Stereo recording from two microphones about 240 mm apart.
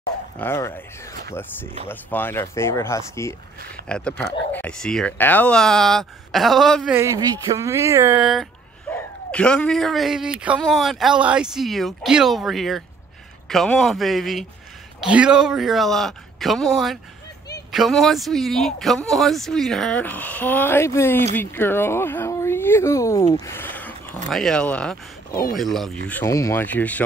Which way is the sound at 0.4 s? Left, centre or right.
Centre.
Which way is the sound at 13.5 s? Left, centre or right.
Centre.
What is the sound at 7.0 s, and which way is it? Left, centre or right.
Speech, centre.